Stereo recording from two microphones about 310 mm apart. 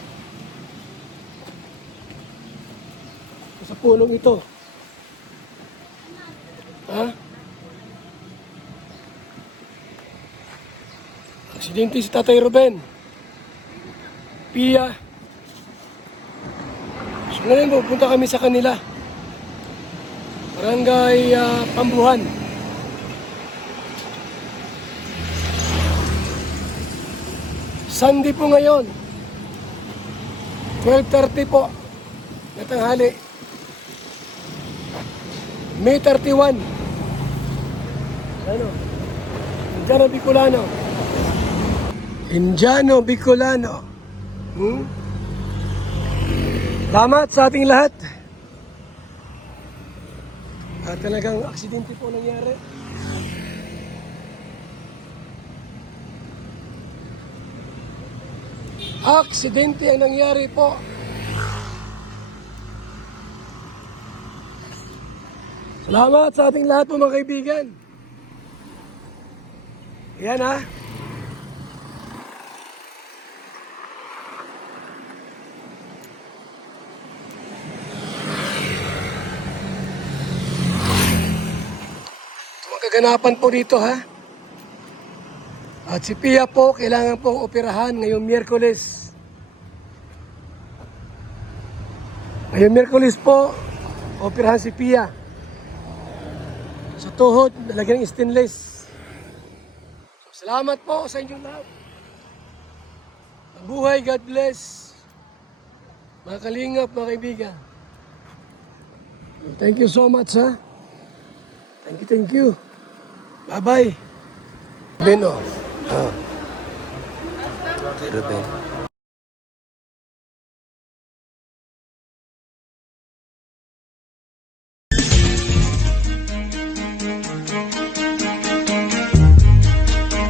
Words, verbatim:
Sa punong ito. Ha? Aksidente si Tatay Ruben. Pia. So ngayon pupunta kami sa kanila. Barangay uh, Pambuhan. Sunday po ngayon. twelve thirty po. Natanghali. May thirty-one. Ano? Indiano Bicolano. Indiano Bicolano. Hmm? Salamat sa ating lahat. At talagang aksidente po nangyari. Aksidente ang nangyari po. Salamat sa ating lahat po mga kaibigan. Yan ha. Kaganapan po dito ha. At si Pia po kailangan pong operahan ngayong Miyerkules. Ngayong Miyerkules po operahan si Pia. Sa tuhod, nalagyan ng stainless. So, salamat po sa inyong lahat. Mabuhay, God bless. Mga kalingap, mga kaibigan. Thank you so much ha. Thank you, thank you. Bye-bye. Beno. Ah. Ruben.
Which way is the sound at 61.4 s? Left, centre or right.
Centre.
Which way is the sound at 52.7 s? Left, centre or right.
Centre.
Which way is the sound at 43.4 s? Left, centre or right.
Centre.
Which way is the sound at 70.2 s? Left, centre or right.
Centre.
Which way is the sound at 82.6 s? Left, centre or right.
Centre.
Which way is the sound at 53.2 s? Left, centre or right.
Left.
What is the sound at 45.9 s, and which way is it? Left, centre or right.
Vehicle, left.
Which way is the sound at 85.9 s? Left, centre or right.
Centre.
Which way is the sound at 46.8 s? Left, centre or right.
Centre.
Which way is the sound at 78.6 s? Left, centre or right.
Left.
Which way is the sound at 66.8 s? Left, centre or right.
Centre.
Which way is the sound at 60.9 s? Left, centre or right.
Left.